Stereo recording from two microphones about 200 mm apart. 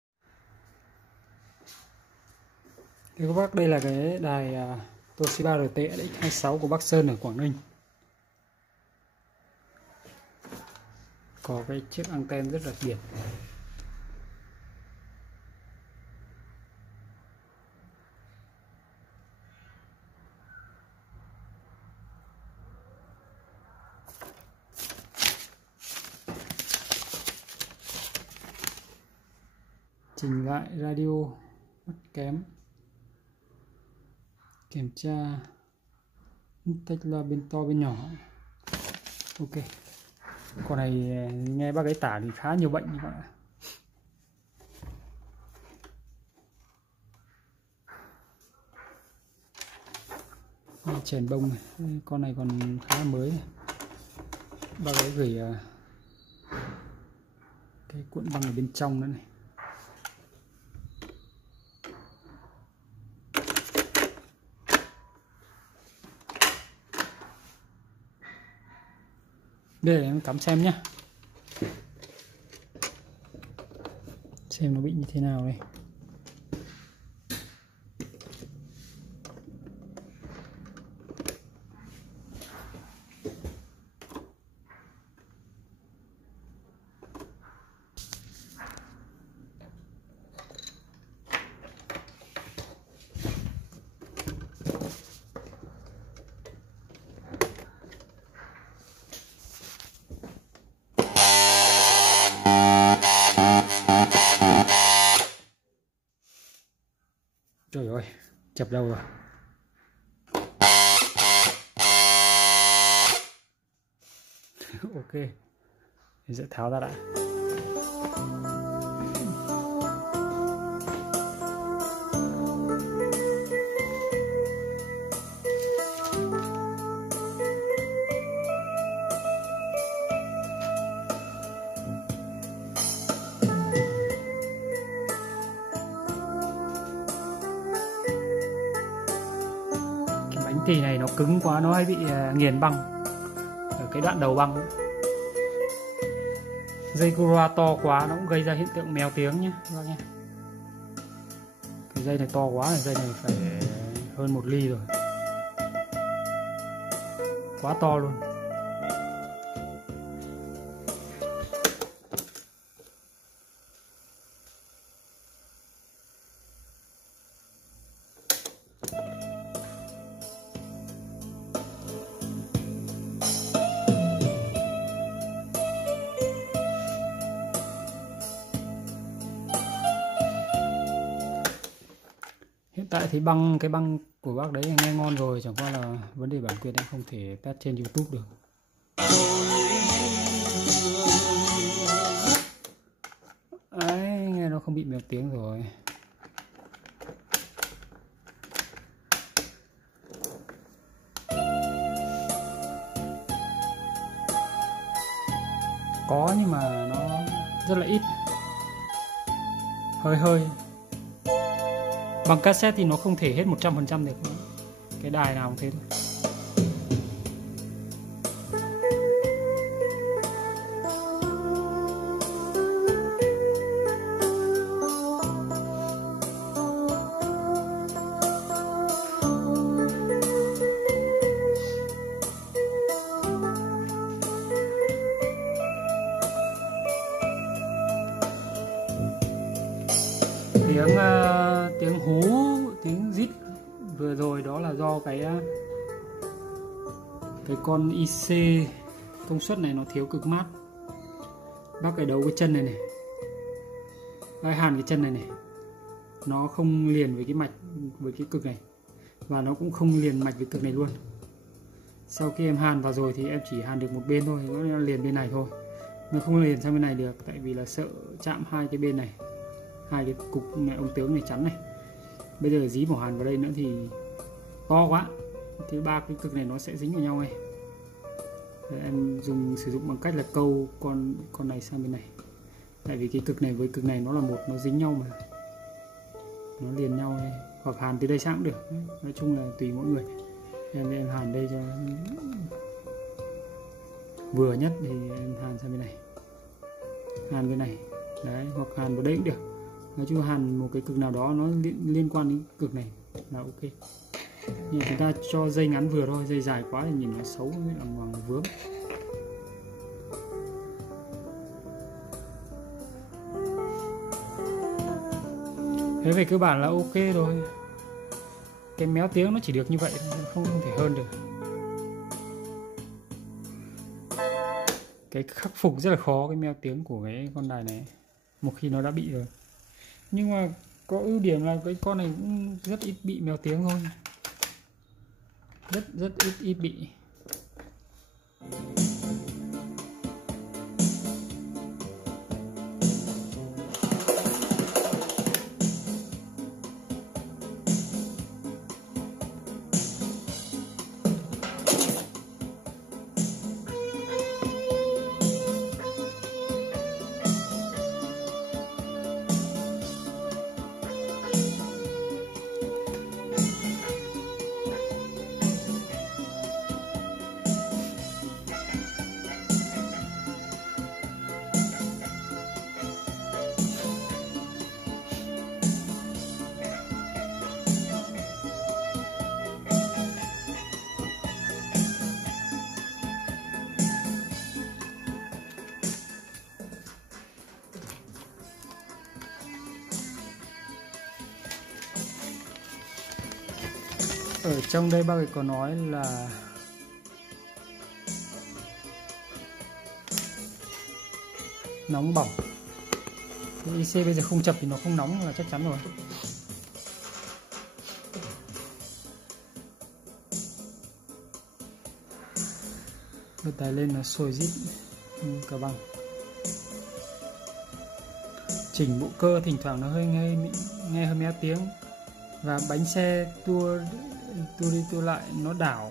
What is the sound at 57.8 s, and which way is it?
Speech, 10° right (ahead or behind).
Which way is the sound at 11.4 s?
10° right (ahead or behind).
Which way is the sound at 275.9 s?
40° right (ahead or behind).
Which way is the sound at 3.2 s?
15° right (ahead or behind).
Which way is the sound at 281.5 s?
35° right (ahead or behind).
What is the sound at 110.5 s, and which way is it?
Buzzer, 25° right (ahead or behind).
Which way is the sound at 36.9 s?
25° right (ahead or behind).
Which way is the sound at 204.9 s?
10° right (ahead or behind).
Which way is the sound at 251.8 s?
40° right (ahead or behind).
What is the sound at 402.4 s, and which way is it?
Music, 5° left (ahead or behind).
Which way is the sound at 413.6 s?
15° right (ahead or behind).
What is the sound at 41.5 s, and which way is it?
Speech, centre (ahead or behind).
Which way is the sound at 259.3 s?
40° right (ahead or behind).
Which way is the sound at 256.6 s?
40° right (ahead or behind).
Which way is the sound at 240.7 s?
10° right (ahead or behind).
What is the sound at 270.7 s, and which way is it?
Speech, 40° right (ahead or behind).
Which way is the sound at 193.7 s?
10° right (ahead or behind).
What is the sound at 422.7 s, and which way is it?
Speech, 20° right (ahead or behind).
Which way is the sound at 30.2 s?
15° right (ahead or behind).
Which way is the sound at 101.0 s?
30° right (ahead or behind).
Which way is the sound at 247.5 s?
25° right (ahead or behind).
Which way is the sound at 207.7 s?
20° right (ahead or behind).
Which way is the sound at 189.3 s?
30° left (ahead or behind).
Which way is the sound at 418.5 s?
15° right (ahead or behind).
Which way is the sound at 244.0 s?
10° right (ahead or behind).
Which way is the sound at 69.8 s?
25° right (ahead or behind).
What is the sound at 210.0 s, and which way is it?
Speech, 15° right (ahead or behind).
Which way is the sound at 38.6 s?
20° right (ahead or behind).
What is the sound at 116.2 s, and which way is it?
Speech, 15° right (ahead or behind).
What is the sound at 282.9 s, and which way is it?
Speech, 40° right (ahead or behind).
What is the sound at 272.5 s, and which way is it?
Speech, 40° right (ahead or behind).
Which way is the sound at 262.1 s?
40° right (ahead or behind).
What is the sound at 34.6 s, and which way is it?
Speech, 20° right (ahead or behind).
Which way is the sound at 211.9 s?
35° right (ahead or behind).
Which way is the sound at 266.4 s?
40° right (ahead or behind).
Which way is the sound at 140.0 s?
10° right (ahead or behind).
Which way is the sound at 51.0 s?
25° right (ahead or behind).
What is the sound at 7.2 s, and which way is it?
Speech, 5° right (ahead or behind).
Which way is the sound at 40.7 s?
15° right (ahead or behind).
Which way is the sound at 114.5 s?
10° right (ahead or behind).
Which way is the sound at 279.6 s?
35° right (ahead or behind).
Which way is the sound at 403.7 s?
20° right (ahead or behind).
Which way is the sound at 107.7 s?
Centre (ahead or behind).